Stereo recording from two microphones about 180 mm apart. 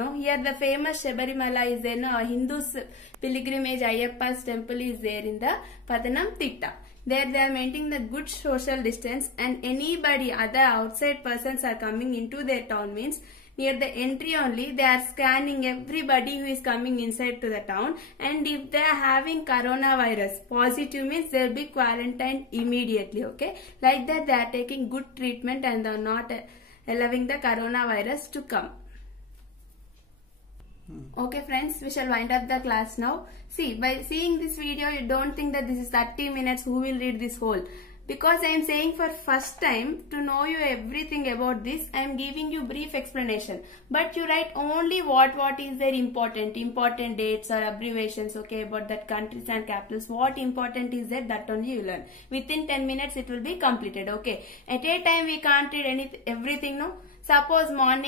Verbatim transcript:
Here the famous Sabarimala is there. No, Hindus pilgrimage Ayyappa's temple is there in the Pathanamthitta. There they are maintaining the good social distance, and anybody other outside persons are coming into their town means near the entry only they are scanning everybody who is coming inside to the town, and if they are having coronavirus positive means they will be quarantined immediately. Okay, like that they are taking good treatment and they are not allowing the coronavirus to come. Okay friends, we shall wind up the class now. See, by seeing this video, you don't think that this is thirty minutes, who will read this whole? Because I am saying for first time, to know you everything about this, I am giving you brief explanation. But you write only what, what is there important, important dates or abbreviations, okay, about that countries and capitals. What important is there, that only you learn. Within ten minutes, it will be completed, okay. At a time, we can't read anything, everything, no. Suppose morning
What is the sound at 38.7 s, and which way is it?
A woman's voice, 55° left (ahead or behind).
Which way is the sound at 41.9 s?
35° left (ahead or behind).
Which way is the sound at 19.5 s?
60° left (ahead or behind).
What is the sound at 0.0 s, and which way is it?
A woman's voice, 45° left (ahead or behind).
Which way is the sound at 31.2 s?
65° left (ahead or behind).